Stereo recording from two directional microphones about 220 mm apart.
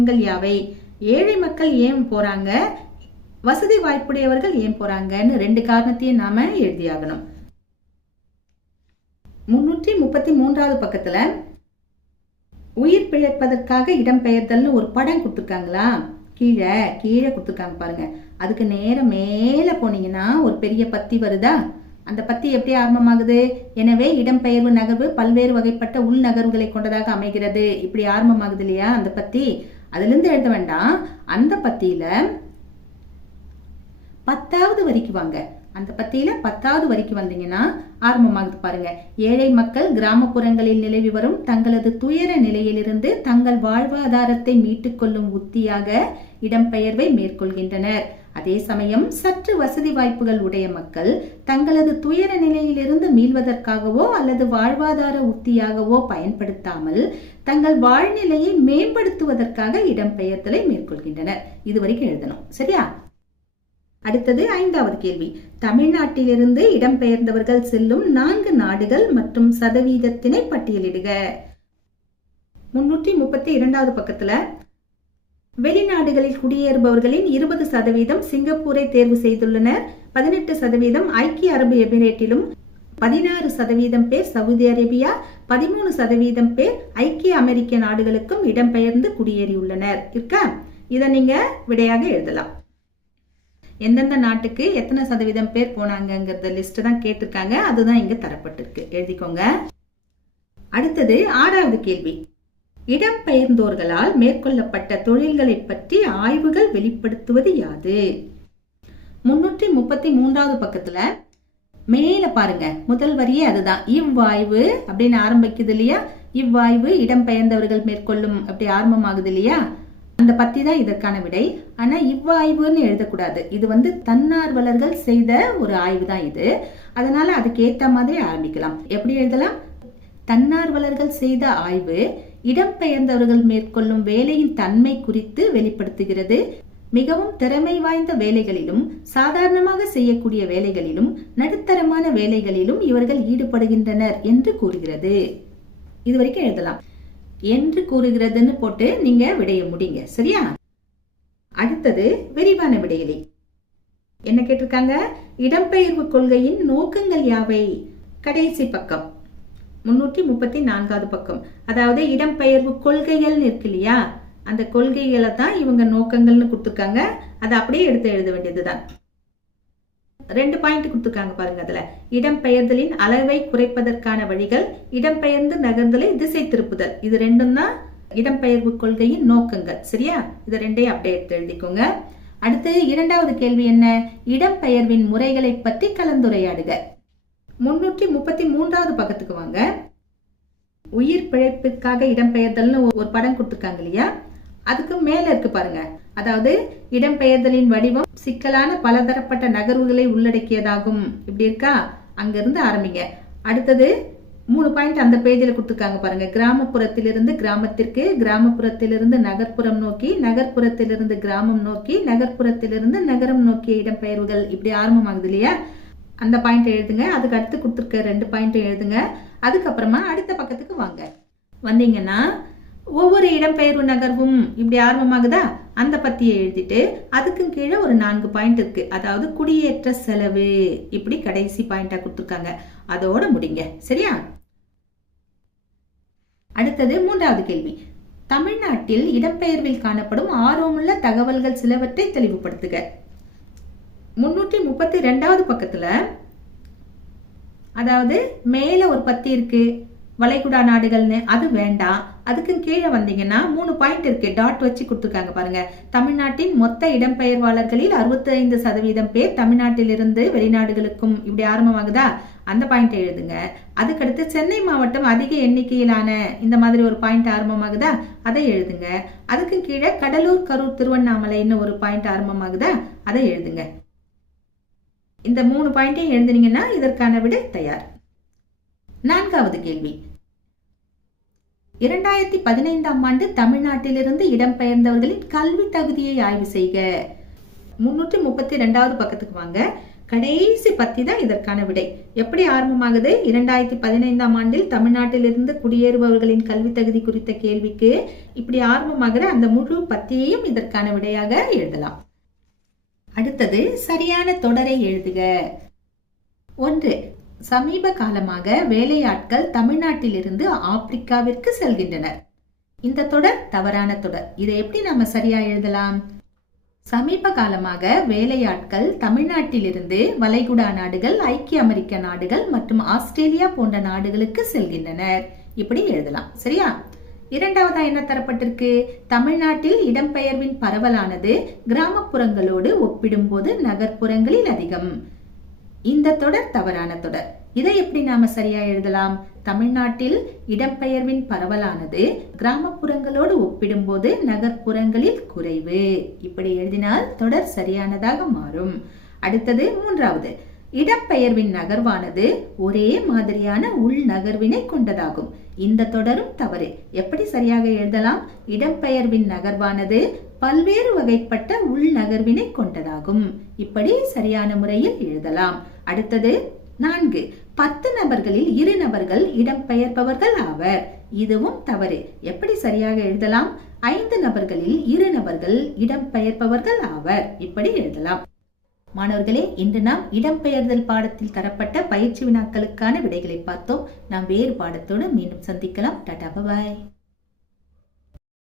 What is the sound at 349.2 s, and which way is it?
A woman's voice, 50° left (ahead or behind).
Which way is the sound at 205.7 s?
50° left (ahead or behind).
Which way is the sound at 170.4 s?
50° left (ahead or behind).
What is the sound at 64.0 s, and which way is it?
A woman's voice, 50° left (ahead or behind).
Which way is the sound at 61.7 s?
50° left (ahead or behind).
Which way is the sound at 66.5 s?
50° left (ahead or behind).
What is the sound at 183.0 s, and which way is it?
A woman's voice, 50° left (ahead or behind).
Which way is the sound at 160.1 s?
50° left (ahead or behind).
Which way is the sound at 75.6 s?
55° left (ahead or behind).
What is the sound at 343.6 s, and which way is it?
A woman's voice, 50° left (ahead or behind).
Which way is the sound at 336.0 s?
50° left (ahead or behind).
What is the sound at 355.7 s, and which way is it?
A woman's voice, 50° left (ahead or behind).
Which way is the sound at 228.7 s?
50° left (ahead or behind).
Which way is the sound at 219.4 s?
50° left (ahead or behind).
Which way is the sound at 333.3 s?
50° left (ahead or behind).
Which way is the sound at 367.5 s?
50° left (ahead or behind).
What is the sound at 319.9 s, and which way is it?
A woman's voice, 50° left (ahead or behind).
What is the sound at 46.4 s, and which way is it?
A woman's voice, 50° left (ahead or behind).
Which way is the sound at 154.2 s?
50° left (ahead or behind).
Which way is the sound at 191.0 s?
50° left (ahead or behind).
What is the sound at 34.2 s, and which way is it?
A woman's voice, 50° left (ahead or behind).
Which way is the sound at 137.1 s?
50° left (ahead or behind).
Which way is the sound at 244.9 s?
50° left (ahead or behind).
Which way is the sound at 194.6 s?
50° left (ahead or behind).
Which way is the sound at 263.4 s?
50° left (ahead or behind).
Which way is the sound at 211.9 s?
50° left (ahead or behind).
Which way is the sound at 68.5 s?
50° left (ahead or behind).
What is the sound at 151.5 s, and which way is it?
A woman's voice, 50° left (ahead or behind).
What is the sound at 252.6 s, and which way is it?
A woman's voice, 50° left (ahead or behind).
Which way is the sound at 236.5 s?
50° left (ahead or behind).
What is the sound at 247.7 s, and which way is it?
A woman's voice, 50° left (ahead or behind).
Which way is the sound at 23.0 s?
50° left (ahead or behind).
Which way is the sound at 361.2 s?
50° left (ahead or behind).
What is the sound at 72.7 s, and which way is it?
A woman's voice, 50° left (ahead or behind).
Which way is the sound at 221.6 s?
50° left (ahead or behind).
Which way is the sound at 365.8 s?
50° left (ahead or behind).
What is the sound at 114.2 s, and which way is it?
Speech, 50° left (ahead or behind).